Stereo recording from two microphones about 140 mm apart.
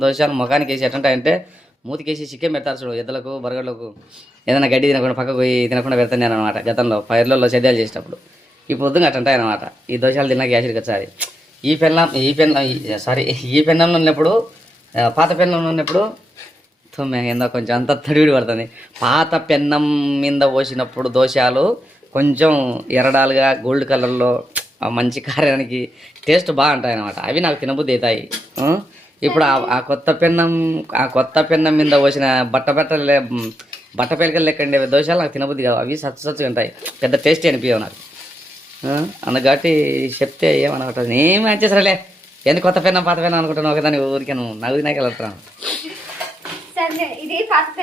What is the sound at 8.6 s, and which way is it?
Speech, 15° right (ahead or behind).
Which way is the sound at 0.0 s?
Centre (ahead or behind).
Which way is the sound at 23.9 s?
10° right (ahead or behind).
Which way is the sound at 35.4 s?
15° right (ahead or behind).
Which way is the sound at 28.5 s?
20° right (ahead or behind).